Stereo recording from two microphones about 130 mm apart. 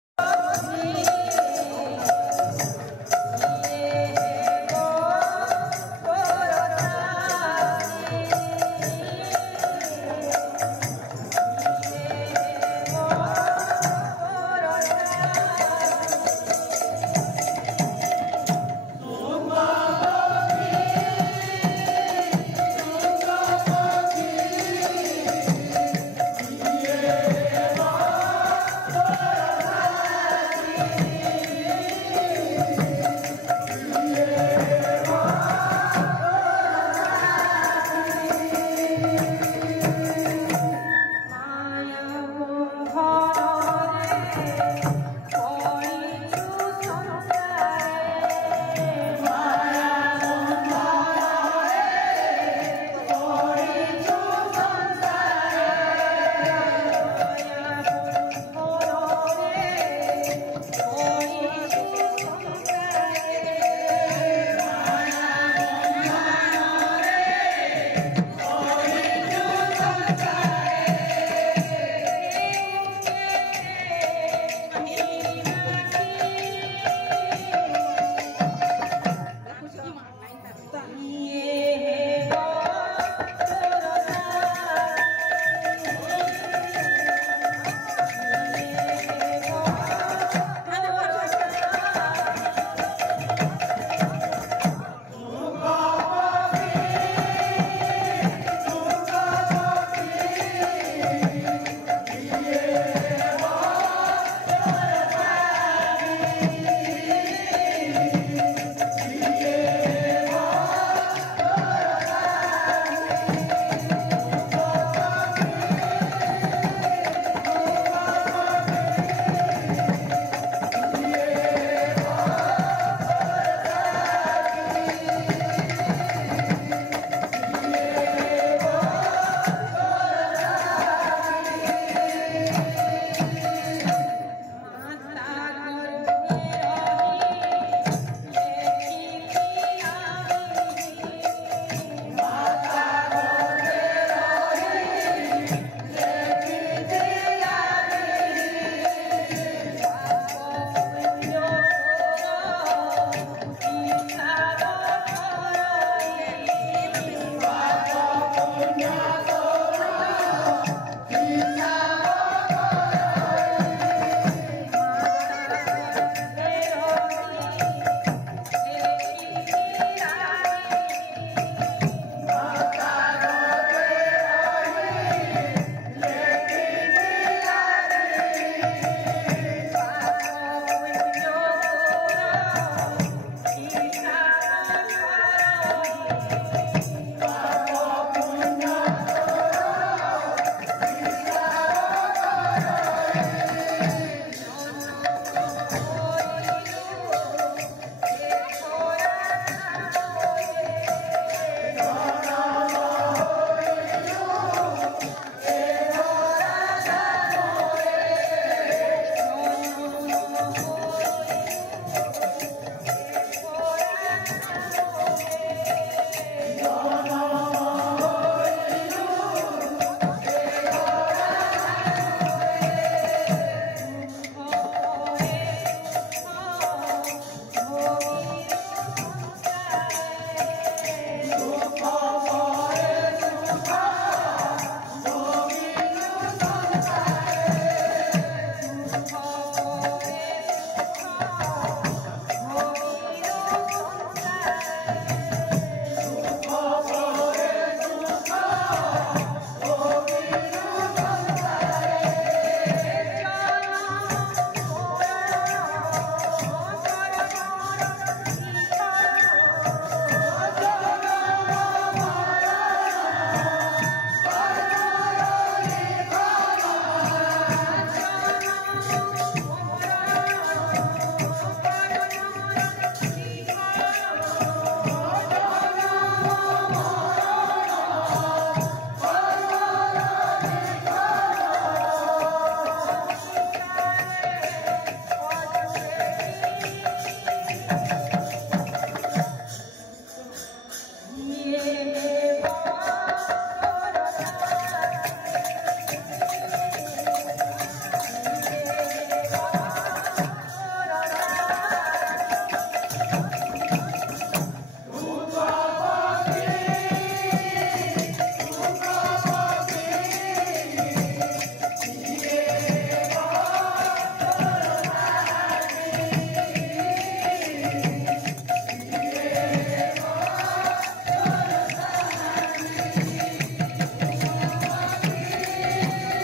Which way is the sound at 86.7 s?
20° right (ahead or behind).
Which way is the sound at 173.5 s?
30° right (ahead or behind).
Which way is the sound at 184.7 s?
55° right (ahead or behind).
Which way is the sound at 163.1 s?
30° right (ahead or behind).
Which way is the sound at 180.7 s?
25° right (ahead or behind).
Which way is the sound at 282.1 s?
25° right (ahead or behind).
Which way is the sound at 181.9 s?
50° right (ahead or behind).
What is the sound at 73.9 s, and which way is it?
Music, 50° right (ahead or behind).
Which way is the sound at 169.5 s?
30° right (ahead or behind).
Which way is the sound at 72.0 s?
90° right.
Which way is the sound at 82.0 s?
15° right (ahead or behind).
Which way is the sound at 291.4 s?
25° right (ahead or behind).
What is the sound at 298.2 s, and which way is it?
Music, 25° right (ahead or behind).